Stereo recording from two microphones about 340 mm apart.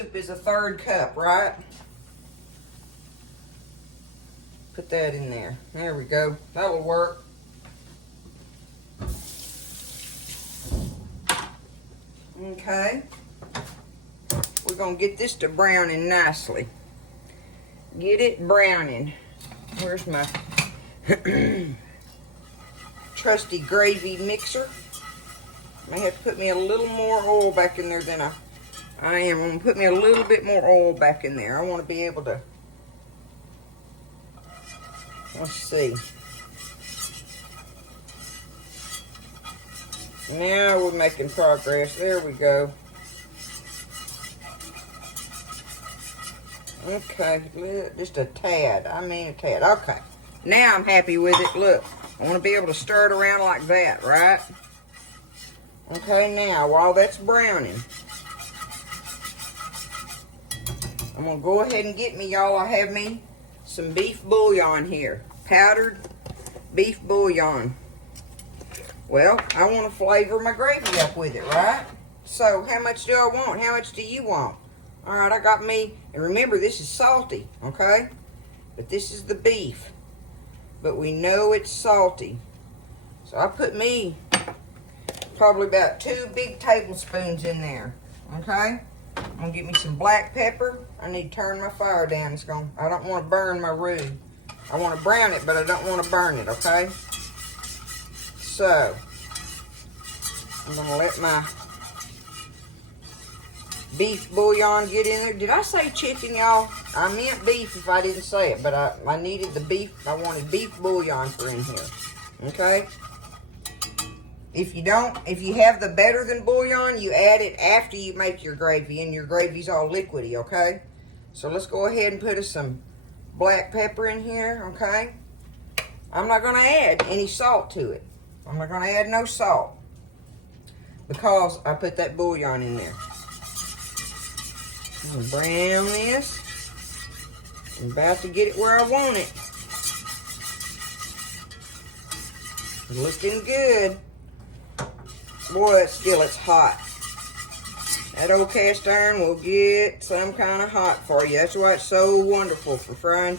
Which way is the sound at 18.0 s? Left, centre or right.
Left.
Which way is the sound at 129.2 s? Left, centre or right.
Centre.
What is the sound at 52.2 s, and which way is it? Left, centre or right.
Speech, left.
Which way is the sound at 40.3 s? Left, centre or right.
Centre.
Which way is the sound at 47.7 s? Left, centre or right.
Centre.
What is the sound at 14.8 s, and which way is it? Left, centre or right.
Speech, centre.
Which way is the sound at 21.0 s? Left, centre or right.
Left.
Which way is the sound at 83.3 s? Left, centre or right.
Centre.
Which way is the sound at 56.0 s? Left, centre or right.
Centre.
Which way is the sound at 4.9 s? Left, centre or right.
Centre.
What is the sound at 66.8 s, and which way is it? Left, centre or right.
Speech, left.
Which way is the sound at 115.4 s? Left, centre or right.
Centre.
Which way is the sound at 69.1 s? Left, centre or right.
Left.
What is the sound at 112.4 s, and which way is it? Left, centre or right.
Speech, centre.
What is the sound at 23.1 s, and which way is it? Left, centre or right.
Speech, centre.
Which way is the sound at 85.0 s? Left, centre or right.
Centre.